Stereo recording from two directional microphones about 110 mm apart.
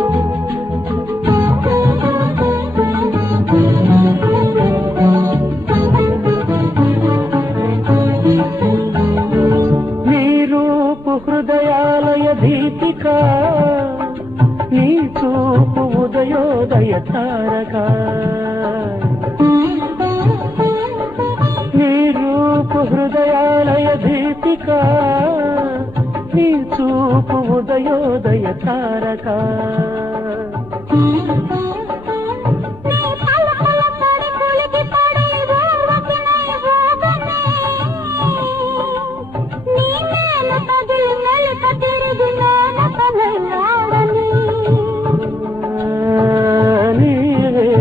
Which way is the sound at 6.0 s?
15° right (ahead or behind).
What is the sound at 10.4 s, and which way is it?
Mantra, 20° right (ahead or behind).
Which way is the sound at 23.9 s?
15° right (ahead or behind).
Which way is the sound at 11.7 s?
15° right (ahead or behind).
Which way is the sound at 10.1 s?
30° right (ahead or behind).